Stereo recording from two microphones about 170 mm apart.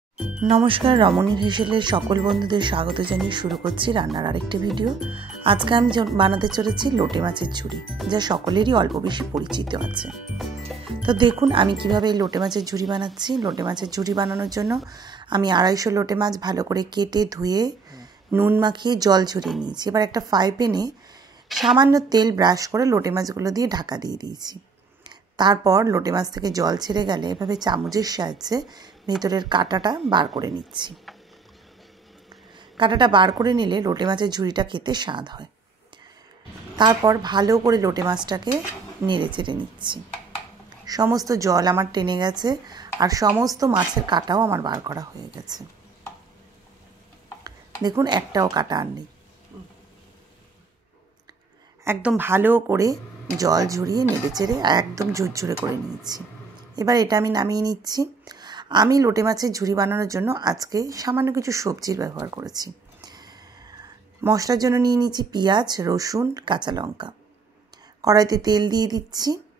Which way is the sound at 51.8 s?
15° right (ahead or behind).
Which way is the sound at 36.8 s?
25° right (ahead or behind).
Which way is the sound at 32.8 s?
30° right (ahead or behind).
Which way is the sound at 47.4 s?
25° right (ahead or behind).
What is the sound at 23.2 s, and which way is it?
A woman's voice, 20° right (ahead or behind).